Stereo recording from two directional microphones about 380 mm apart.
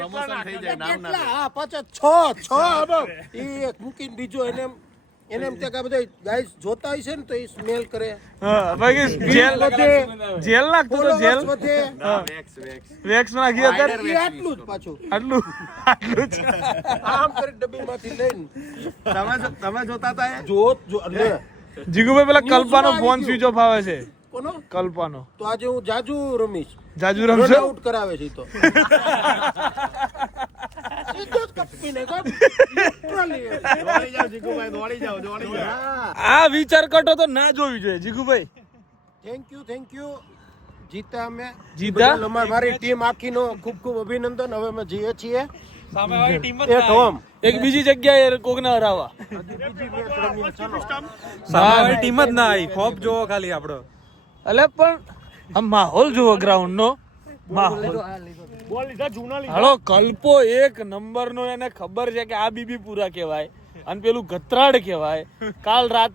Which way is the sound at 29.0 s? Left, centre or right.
Centre.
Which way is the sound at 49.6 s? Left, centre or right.
Left.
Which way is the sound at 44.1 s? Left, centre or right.
Centre.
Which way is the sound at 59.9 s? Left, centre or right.
Centre.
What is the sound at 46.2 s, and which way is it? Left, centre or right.
Speech, centre.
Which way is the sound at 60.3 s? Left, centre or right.
Centre.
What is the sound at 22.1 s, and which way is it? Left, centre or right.
Speech, centre.